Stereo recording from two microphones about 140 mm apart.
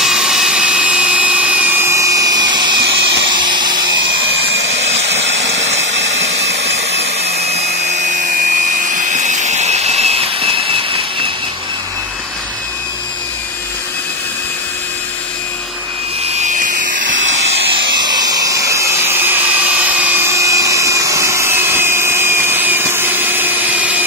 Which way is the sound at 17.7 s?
30° right (ahead or behind).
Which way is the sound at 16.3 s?
60° right (ahead or behind).